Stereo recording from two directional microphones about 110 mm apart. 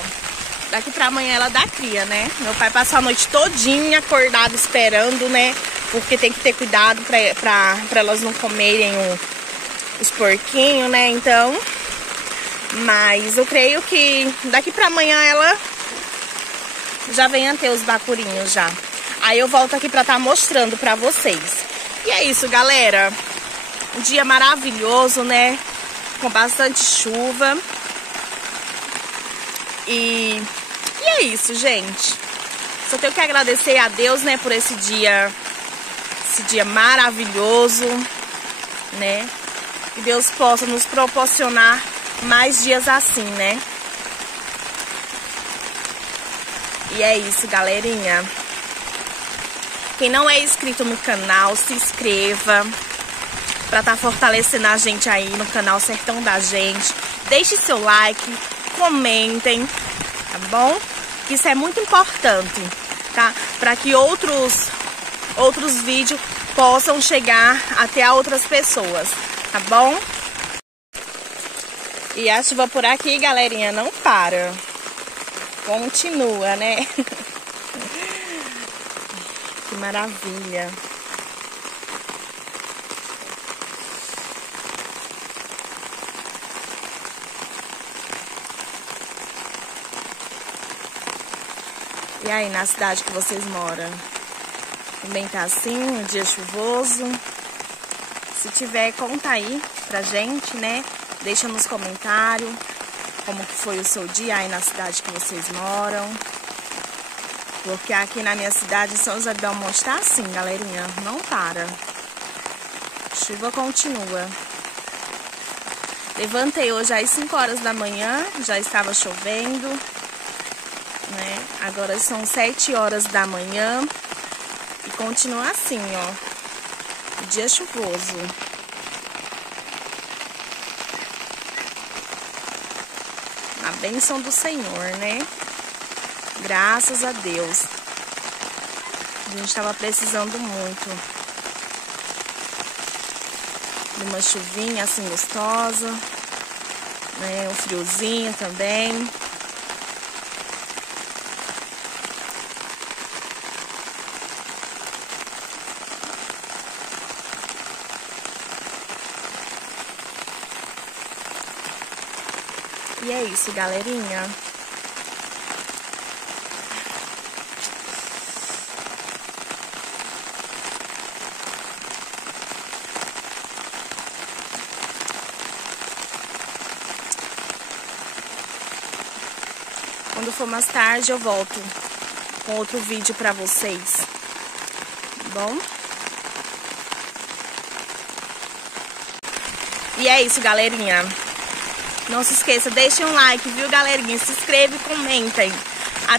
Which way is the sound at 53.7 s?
5° right (ahead or behind).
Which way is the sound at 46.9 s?
Centre (ahead or behind).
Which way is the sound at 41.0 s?
10° right (ahead or behind).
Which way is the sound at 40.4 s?
10° left (ahead or behind).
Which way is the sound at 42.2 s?
20° left (ahead or behind).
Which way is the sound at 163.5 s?
15° right (ahead or behind).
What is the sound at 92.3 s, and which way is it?
Speech, 5° right (ahead or behind).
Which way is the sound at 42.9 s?
5° left (ahead or behind).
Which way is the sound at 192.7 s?
5° left (ahead or behind).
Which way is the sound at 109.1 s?
10° right (ahead or behind).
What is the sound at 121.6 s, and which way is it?
Speech, 10° right (ahead or behind).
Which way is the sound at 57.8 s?
5° left (ahead or behind).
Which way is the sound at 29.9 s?
5° right (ahead or behind).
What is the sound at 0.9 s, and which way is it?
Speech, 5° right (ahead or behind).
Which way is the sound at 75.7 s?
5° right (ahead or behind).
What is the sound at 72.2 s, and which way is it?
Speech, centre (ahead or behind).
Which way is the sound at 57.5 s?
15° right (ahead or behind).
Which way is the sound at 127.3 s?
Centre (ahead or behind).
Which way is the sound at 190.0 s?
Centre (ahead or behind).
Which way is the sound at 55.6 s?
15° right (ahead or behind).